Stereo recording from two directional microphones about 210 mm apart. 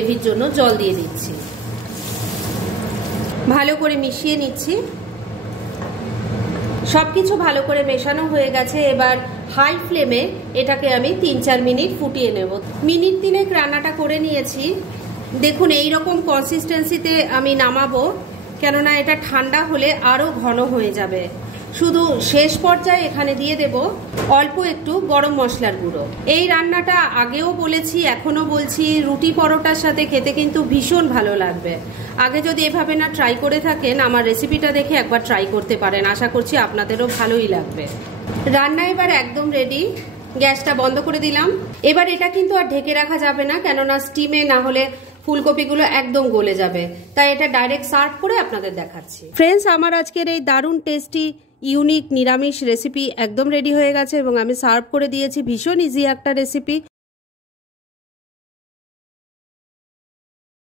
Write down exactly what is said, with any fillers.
গ্রেভির জন্য জল দিয়ে দিচ্ছি। ভালো করে মিশিয়ে নিচ্ছি। সবকিছু ভালো করে মেশানো হয়ে গেছে। এবার হাই ফ্লেমে এটাকে আমি তিন চার মিনিট ফুটিয়ে নেব। মিনিট তিনেক রান্নাটা করে নিয়েছি। দেখুন এই রকম কনসিস্টেন্সিতে আমি নামাবো, কেননা এটা ঠান্ডা হলে আরো ঘন হয়ে যাবে। শুধু শেষ পর্যায়ে এখানে দিয়ে দেব অল্প একটু গরম মশলার গুঁড়ো। এই রান্নাটা আগেও বলেছি, এখনো বলছি, রুটি পরোটার সাথে খেতে কিন্তু ভীষণ ভালো লাগবে। আগে যদি এভাবে না ট্রাই করে থাকেন, আমার রেসিপিটা দেখে একবার ট্রাই করতে পারেন। আশা করছি আপনাদেরও ভালোই লাগবে। রান্না এবার একদম রেডি। গ্যাসটা বন্ধ করে দিলাম। এবার এটা কিন্তু আর ঢেকে রাখা যাবে না, কেননা স্টিমে না হলে ফুলকপিগুলো একদম গলে যাবে। তাই এটা ডাইরেক্ট সার্ভ করে আপনাদের দেখাচ্ছি। ফ্রেন্ডস, আমার আজকের এই দারুণ টেস্টি ইউনিক নিরামিষ রেসিপি একদম রেডি হয়ে গেছে এবং আমি সার্ভ করে দিয়েছি। ভীষণ ইজি একটা রেসিপি।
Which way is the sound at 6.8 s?
30° right (ahead or behind).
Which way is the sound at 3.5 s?
45° right (ahead or behind).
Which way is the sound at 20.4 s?
40° right (ahead or behind).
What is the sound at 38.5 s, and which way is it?
A woman's voice, 35° right (ahead or behind).